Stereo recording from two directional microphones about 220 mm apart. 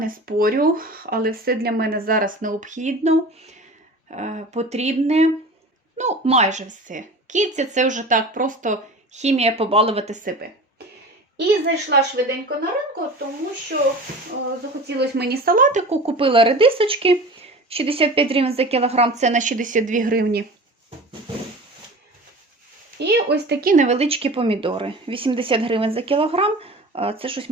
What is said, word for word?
Не спорю, але все для мене зараз необхідно, потрібне, ну, майже все. Кільця – це вже так, просто хімія побалувати себе. І зайшла швиденько на ринку, тому що о, захотілося мені салатику, купила редисочки, шістдесят п'ять гривень за кілограм, це на шістдесят дві гривні. І ось такі невеличкі помідори, вісімдесят гривень за кілограм, це щось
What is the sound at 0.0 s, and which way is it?
A woman's voice, 40° right (ahead or behind).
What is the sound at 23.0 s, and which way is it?
Speech, 50° right (ahead or behind).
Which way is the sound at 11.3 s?
50° right (ahead or behind).